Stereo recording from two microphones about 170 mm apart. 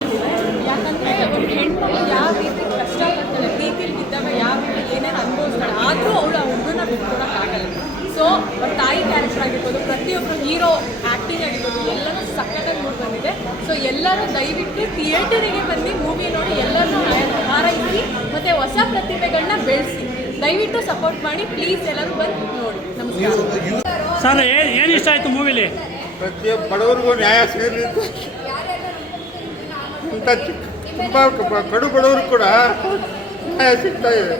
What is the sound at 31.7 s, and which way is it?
Speech, 10° left (ahead or behind).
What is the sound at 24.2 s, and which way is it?
A man's voice, 35° left (ahead or behind).